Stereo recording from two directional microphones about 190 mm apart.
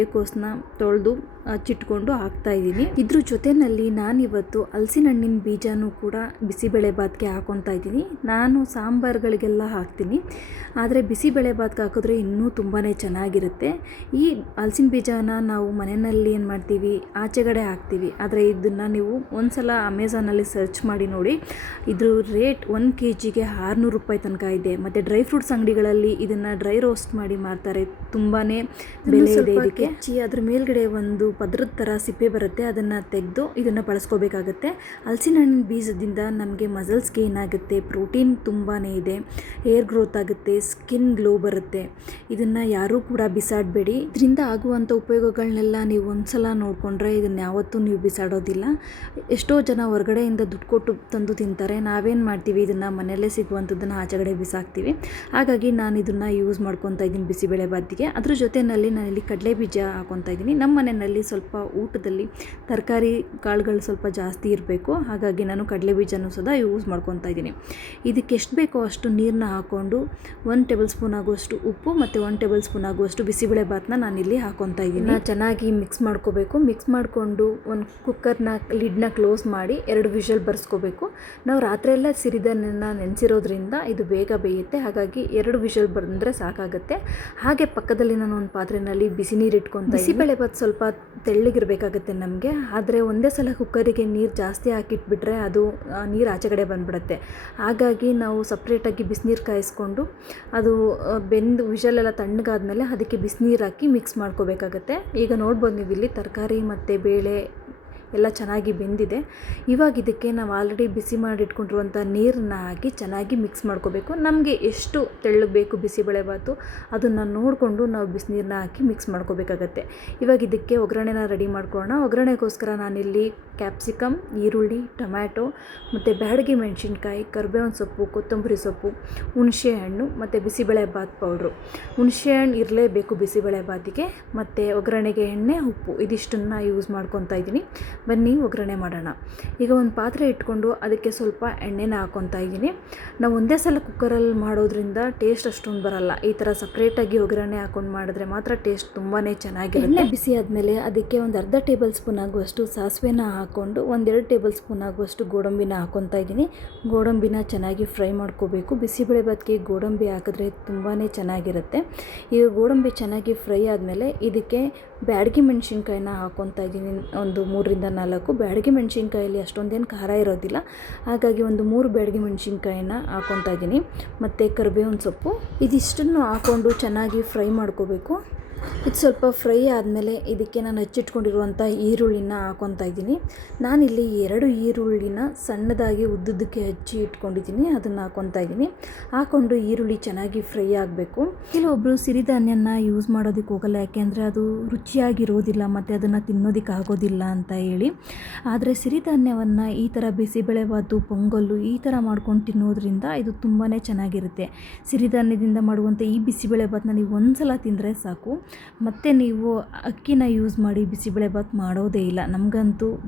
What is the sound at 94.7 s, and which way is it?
A woman's voice, 15° left (ahead or behind).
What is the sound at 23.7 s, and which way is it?
Speech, 15° left (ahead or behind).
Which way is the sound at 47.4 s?
20° left (ahead or behind).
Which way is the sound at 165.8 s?
15° left (ahead or behind).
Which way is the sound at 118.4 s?
15° left (ahead or behind).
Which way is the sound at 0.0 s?
15° left (ahead or behind).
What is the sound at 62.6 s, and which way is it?
A woman's voice, 15° left (ahead or behind).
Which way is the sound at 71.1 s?
15° left (ahead or behind).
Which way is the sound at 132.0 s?
10° left (ahead or behind).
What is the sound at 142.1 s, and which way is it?
A woman's voice, 15° left (ahead or behind).